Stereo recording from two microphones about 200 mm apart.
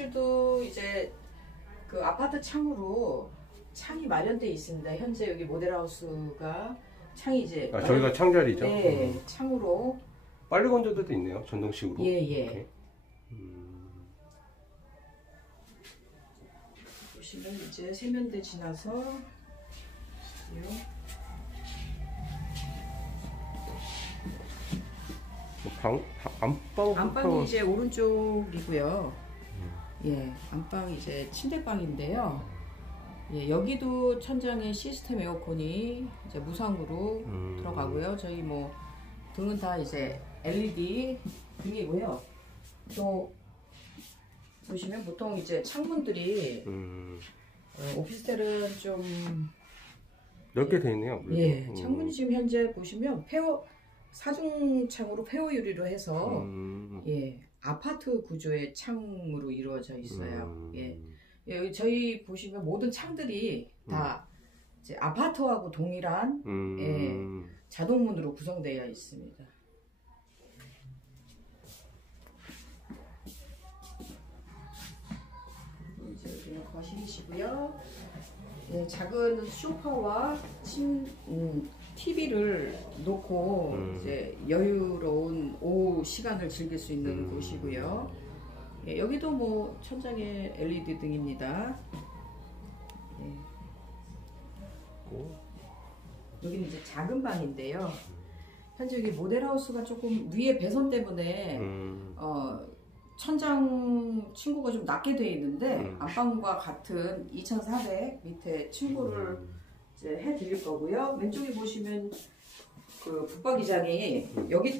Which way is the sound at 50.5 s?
10° left (ahead or behind).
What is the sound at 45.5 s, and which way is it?
Speech, 15° right (ahead or behind).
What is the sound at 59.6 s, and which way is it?
Speech, 50° right (ahead or behind).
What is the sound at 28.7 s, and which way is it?
Speech, 40° left (ahead or behind).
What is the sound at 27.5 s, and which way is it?
Speech, 50° left (ahead or behind).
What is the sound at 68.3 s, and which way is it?
Speech, 45° right (ahead or behind).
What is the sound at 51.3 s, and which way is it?
Speech, 45° right (ahead or behind).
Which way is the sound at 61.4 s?
45° right (ahead or behind).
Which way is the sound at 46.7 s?
5° left (ahead or behind).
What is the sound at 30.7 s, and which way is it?
Speech, 40° left (ahead or behind).